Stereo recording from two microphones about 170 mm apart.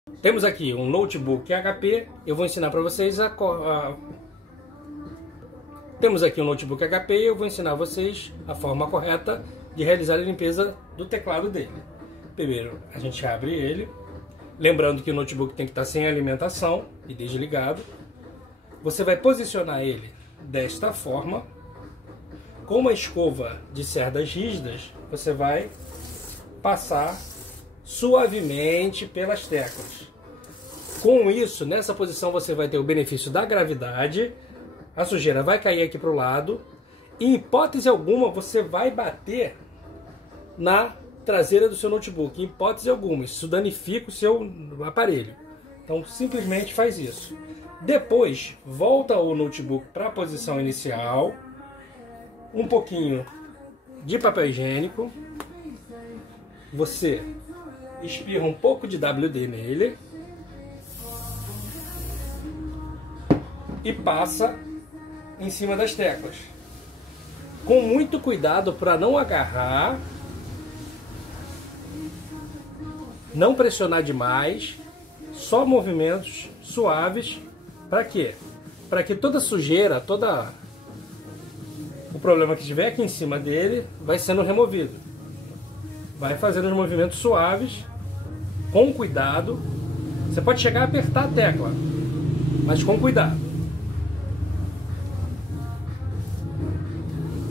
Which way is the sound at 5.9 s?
40° left (ahead or behind).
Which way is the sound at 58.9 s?
40° left (ahead or behind).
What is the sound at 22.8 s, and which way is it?
Speech, 40° left (ahead or behind).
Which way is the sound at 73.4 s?
30° left (ahead or behind).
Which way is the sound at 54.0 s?
30° left (ahead or behind).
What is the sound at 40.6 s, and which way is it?
Speech, 35° left (ahead or behind).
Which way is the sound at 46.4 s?
35° left (ahead or behind).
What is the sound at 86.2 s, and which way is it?
Speech, 30° left (ahead or behind).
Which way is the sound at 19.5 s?
40° left (ahead or behind).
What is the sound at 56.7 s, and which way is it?
Speech, 35° left (ahead or behind).